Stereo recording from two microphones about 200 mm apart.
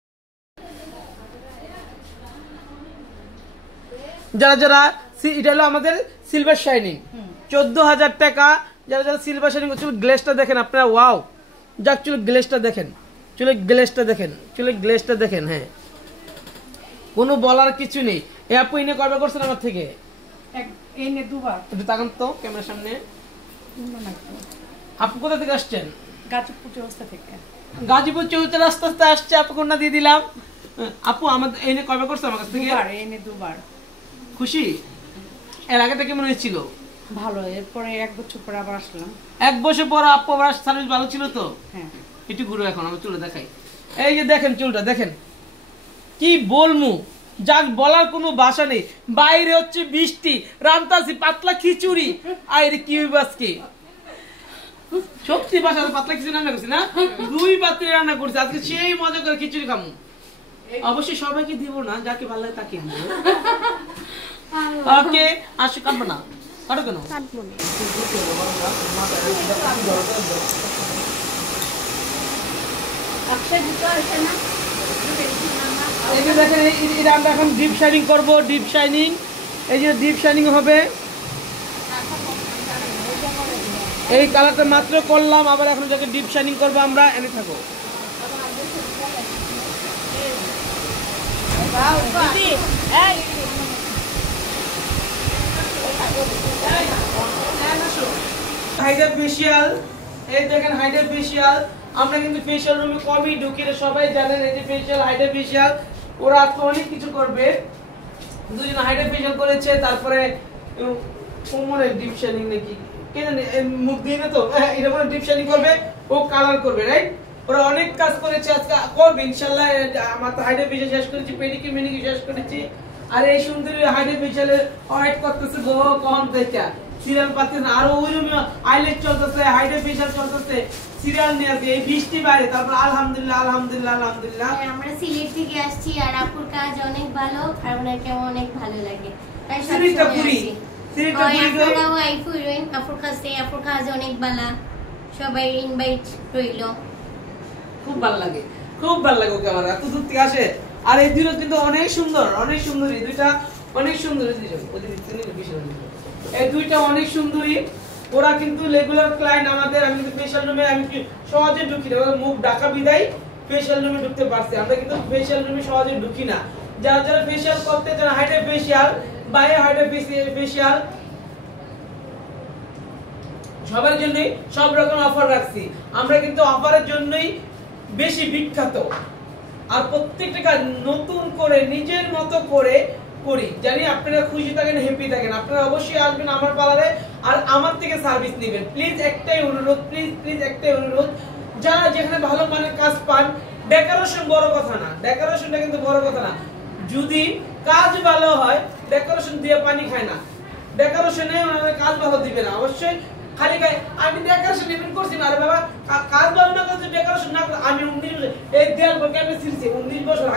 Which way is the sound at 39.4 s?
10° right (ahead or behind).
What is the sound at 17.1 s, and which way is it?
A woman's voice, 20° right (ahead or behind).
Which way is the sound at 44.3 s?
15° right (ahead or behind).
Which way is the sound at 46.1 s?
25° right (ahead or behind).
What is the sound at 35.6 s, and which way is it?
Speech, 10° right (ahead or behind).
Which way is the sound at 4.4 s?
15° right (ahead or behind).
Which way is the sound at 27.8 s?
5° right (ahead or behind).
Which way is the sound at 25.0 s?
15° right (ahead or behind).